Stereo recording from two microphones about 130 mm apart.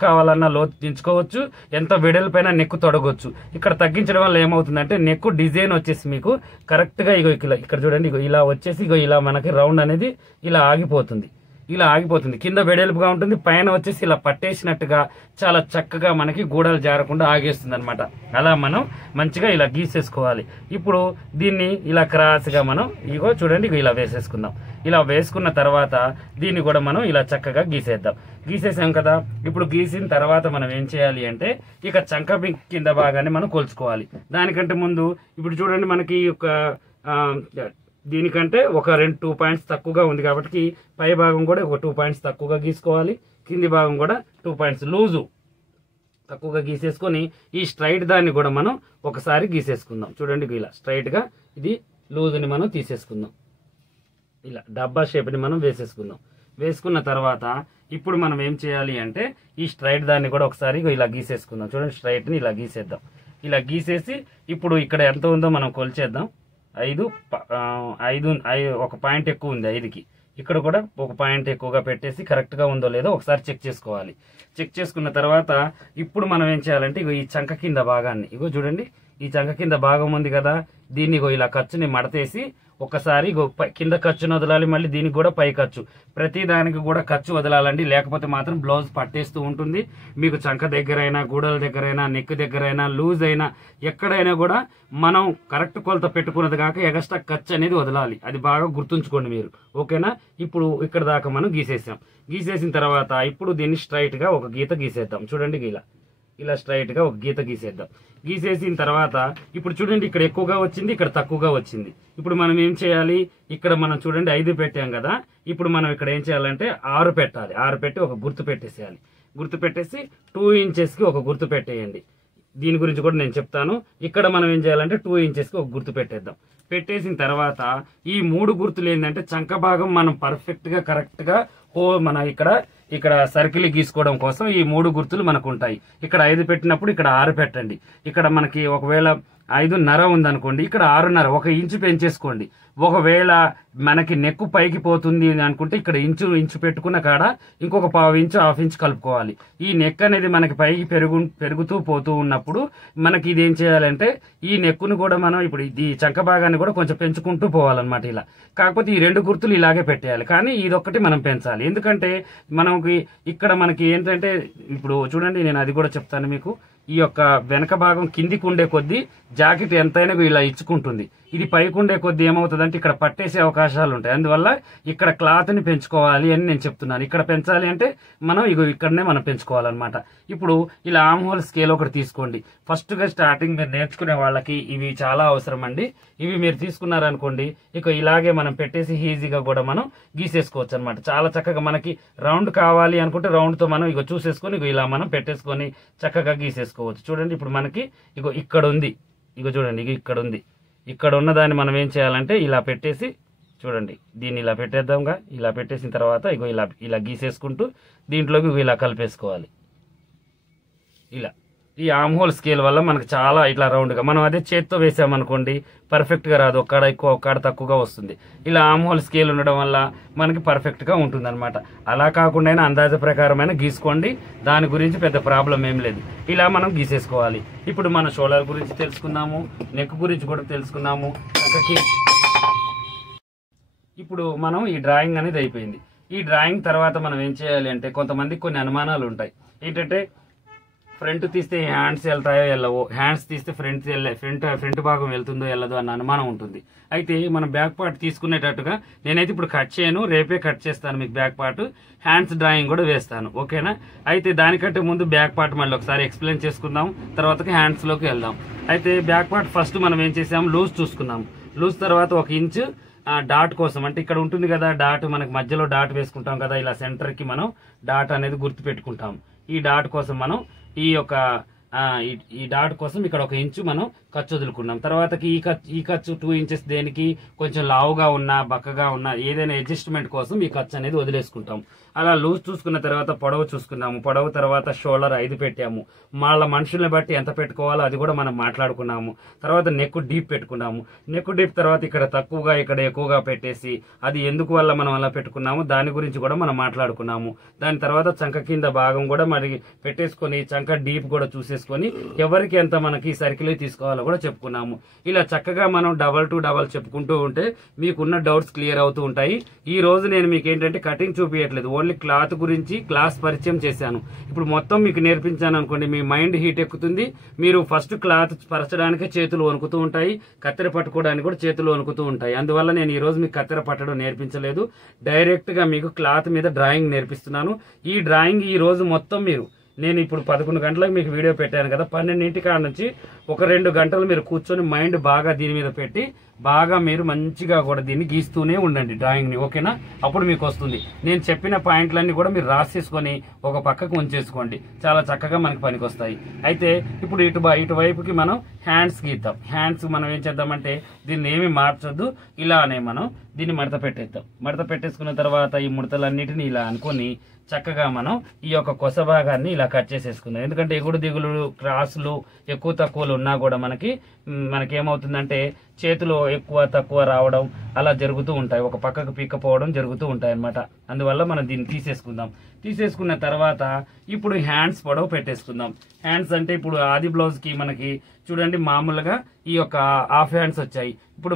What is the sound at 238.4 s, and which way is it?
Speech, 10° left (ahead or behind).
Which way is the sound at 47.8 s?
10° left (ahead or behind).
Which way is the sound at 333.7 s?
25° left (ahead or behind).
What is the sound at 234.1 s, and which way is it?
Speech, 15° left (ahead or behind).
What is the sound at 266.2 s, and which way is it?
Speech, 20° left (ahead or behind).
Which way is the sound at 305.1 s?
20° left (ahead or behind).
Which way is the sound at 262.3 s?
15° left (ahead or behind).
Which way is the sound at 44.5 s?
5° right (ahead or behind).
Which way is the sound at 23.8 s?
10° left (ahead or behind).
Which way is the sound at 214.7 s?
15° left (ahead or behind).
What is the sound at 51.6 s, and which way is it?
Speech, 40° left (ahead or behind).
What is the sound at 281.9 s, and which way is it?
Speech, 20° left (ahead or behind).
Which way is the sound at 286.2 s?
35° left (ahead or behind).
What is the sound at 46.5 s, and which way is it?
Speech, 5° right (ahead or behind).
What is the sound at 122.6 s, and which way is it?
A man's voice, 10° left (ahead or behind).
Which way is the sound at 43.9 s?
5° left (ahead or behind).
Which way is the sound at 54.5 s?
10° left (ahead or behind).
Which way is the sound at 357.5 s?
5° left (ahead or behind).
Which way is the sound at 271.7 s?
25° left (ahead or behind).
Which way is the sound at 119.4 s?
10° left (ahead or behind).